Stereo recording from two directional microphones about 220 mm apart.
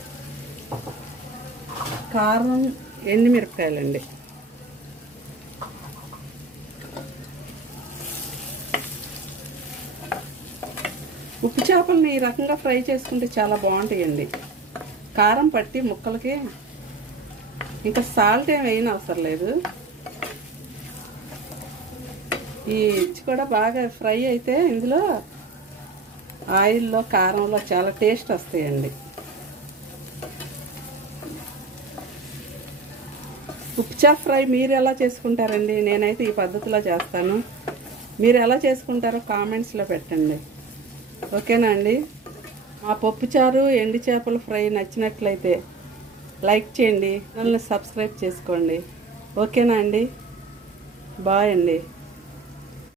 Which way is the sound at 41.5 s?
45° right (ahead or behind).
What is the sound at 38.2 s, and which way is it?
A woman's voice, 45° right (ahead or behind).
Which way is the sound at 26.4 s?
40° right (ahead or behind).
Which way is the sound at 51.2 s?
30° right (ahead or behind).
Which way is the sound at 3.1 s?
45° right (ahead or behind).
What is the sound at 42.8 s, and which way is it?
Speech, 35° right (ahead or behind).